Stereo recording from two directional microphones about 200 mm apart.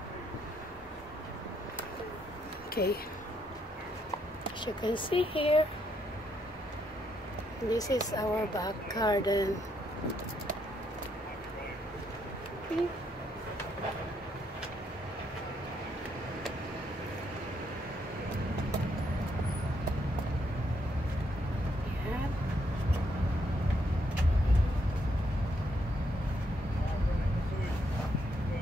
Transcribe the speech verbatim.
Okay, as you can see here, this is our back garden. Okay.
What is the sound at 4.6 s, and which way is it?
Speech, 25° left (ahead or behind).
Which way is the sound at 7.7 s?
20° left (ahead or behind).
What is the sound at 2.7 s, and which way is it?
Speech, 50° left (ahead or behind).